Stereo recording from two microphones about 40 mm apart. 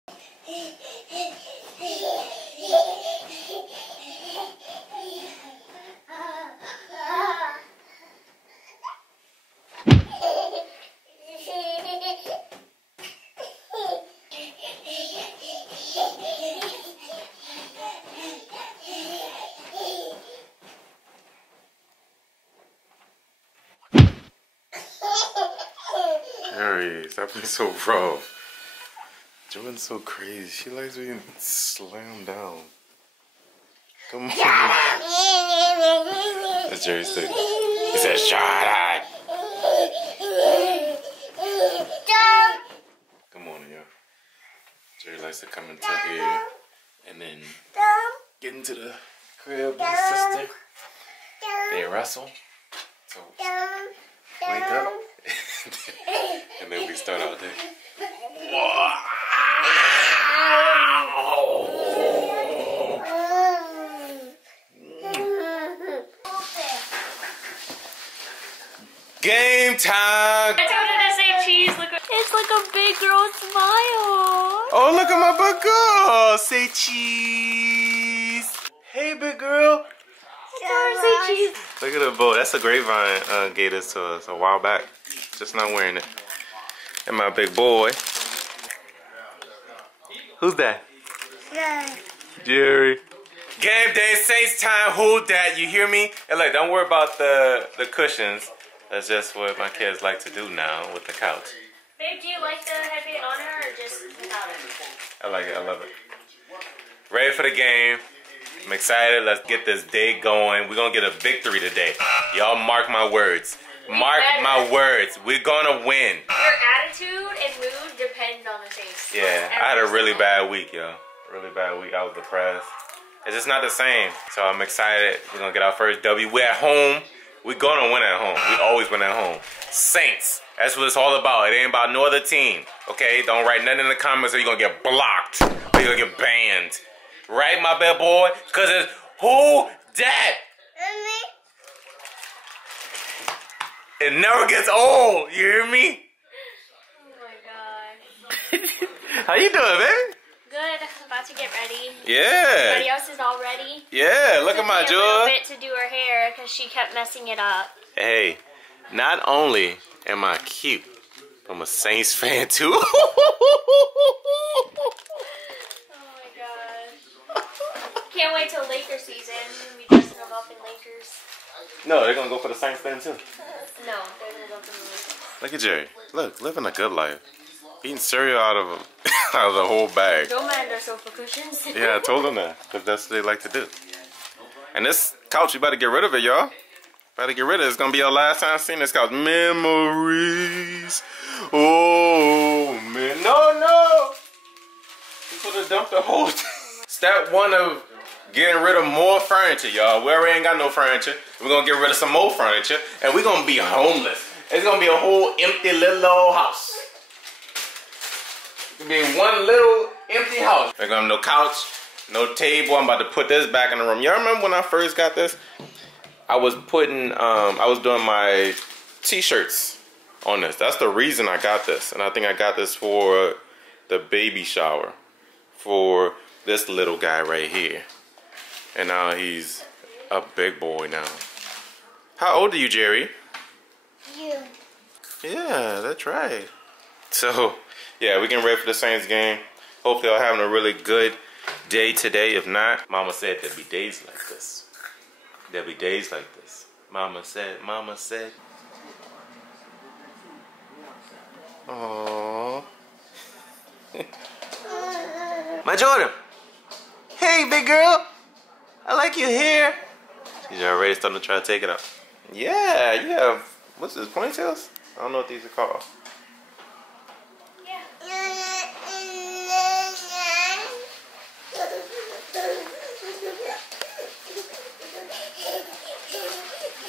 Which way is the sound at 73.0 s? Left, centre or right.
Left.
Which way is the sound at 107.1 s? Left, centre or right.
Centre.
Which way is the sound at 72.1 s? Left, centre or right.
Left.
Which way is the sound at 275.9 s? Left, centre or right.
Centre.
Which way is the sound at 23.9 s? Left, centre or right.
Centre.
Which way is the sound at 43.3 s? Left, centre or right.
Centre.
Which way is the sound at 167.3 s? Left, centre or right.
Centre.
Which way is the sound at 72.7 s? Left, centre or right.
Left.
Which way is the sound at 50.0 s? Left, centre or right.
Centre.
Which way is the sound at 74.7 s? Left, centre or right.
Centre.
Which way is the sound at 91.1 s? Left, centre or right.
Centre.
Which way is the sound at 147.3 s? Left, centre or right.
Left.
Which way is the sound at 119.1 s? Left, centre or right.
Centre.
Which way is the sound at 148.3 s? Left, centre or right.
Right.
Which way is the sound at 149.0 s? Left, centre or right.
Right.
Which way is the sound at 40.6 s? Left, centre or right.
Centre.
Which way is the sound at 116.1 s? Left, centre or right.
Centre.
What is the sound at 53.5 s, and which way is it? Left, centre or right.
Child singing, centre.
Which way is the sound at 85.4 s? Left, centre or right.
Centre.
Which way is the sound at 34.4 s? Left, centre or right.
Left.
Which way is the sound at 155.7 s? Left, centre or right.
Centre.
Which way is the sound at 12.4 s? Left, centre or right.
Centre.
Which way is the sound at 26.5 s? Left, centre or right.
Centre.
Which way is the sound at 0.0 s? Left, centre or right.
Centre.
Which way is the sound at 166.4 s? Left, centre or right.
Centre.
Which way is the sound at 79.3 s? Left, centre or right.
Right.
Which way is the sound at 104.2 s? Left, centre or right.
Centre.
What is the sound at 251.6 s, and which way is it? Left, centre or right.
A man's voice, centre.